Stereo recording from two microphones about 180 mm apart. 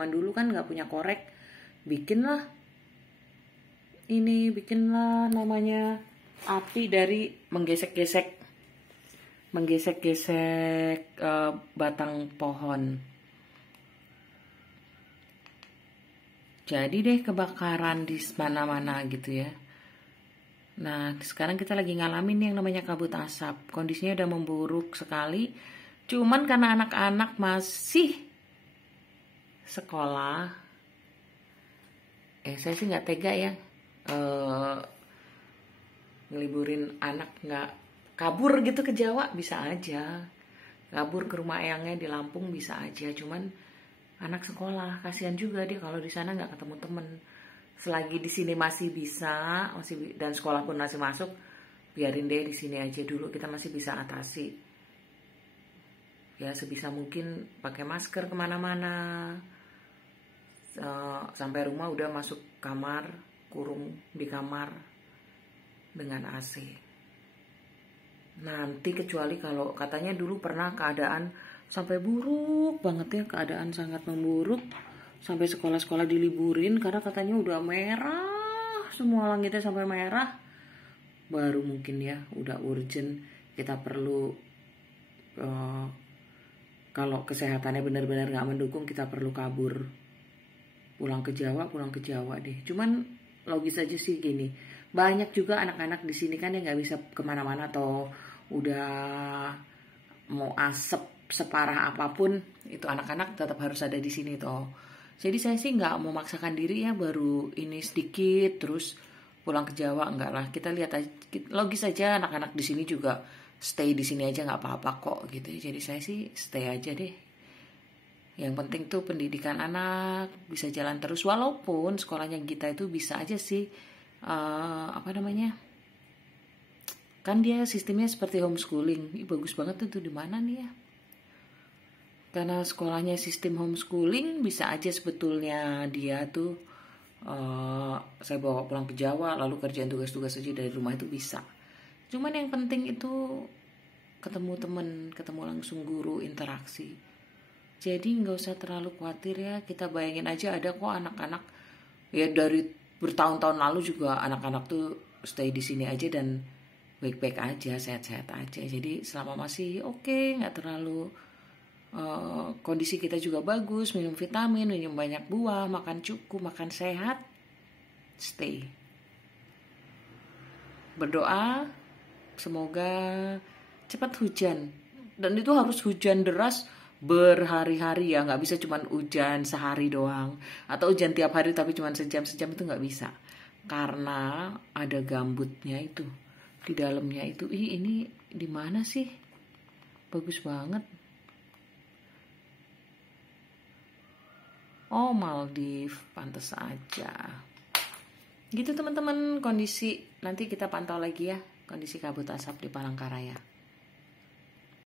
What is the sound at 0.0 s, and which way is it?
Mantra, 10° right (ahead or behind).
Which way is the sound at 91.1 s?
10° right (ahead or behind).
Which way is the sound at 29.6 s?
5° left (ahead or behind).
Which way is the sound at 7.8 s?
10° left (ahead or behind).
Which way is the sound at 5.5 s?
30° right (ahead or behind).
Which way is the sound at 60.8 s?
10° right (ahead or behind).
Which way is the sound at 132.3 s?
Centre (ahead or behind).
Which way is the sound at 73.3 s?
10° right (ahead or behind).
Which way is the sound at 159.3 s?
Centre (ahead or behind).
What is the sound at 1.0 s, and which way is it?
Speech, 10° right (ahead or behind).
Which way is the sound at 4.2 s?
10° right (ahead or behind).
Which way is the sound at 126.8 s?
Centre (ahead or behind).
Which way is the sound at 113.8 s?
Centre (ahead or behind).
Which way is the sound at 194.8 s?
5° right (ahead or behind).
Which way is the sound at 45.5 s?
10° right (ahead or behind).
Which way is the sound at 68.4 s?
10° right (ahead or behind).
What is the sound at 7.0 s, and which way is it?
Mantra, 10° right (ahead or behind).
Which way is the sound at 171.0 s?
Centre (ahead or behind).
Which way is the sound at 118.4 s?
Centre (ahead or behind).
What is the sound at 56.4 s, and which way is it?
A woman's voice, 10° right (ahead or behind).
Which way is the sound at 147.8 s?
Centre (ahead or behind).